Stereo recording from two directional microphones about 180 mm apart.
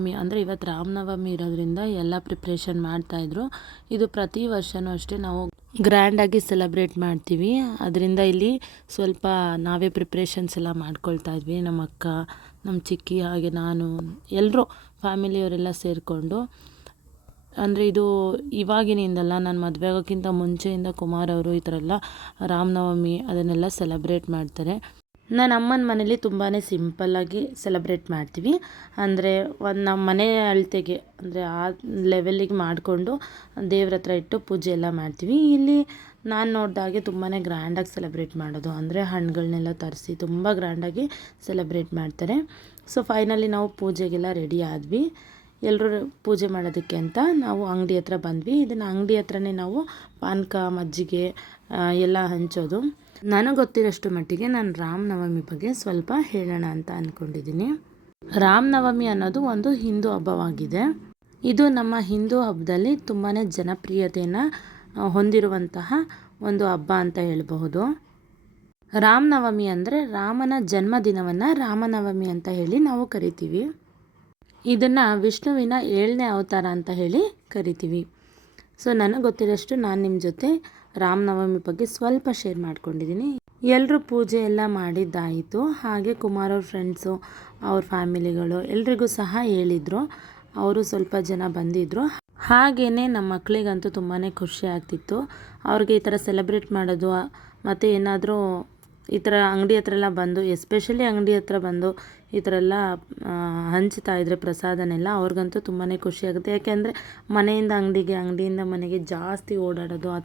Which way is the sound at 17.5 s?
30° right (ahead or behind).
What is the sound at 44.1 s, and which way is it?
Speech, 20° right (ahead or behind).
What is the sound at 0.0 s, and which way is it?
A woman's voice, 30° right (ahead or behind).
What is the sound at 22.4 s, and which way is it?
A woman's voice, 35° right (ahead or behind).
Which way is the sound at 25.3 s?
20° right (ahead or behind).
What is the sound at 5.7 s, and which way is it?
A woman's voice, 50° right (ahead or behind).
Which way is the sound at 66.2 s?
20° right (ahead or behind).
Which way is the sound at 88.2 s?
15° right (ahead or behind).